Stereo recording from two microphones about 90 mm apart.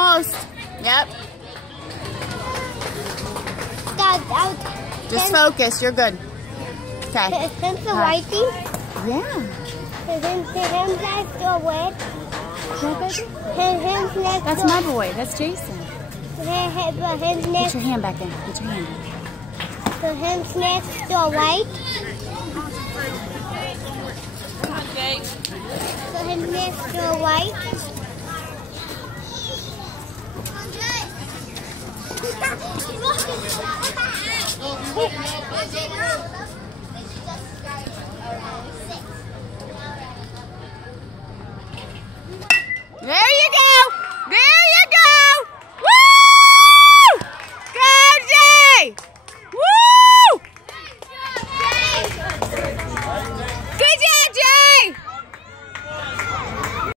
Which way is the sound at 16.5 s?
20° right (ahead or behind).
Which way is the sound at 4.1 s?
20° right (ahead or behind).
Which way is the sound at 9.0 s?
25° left (ahead or behind).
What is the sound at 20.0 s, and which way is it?
A child's voice, 25° right (ahead or behind).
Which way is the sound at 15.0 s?
15° left (ahead or behind).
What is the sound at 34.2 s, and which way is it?
Music, 5° right (ahead or behind).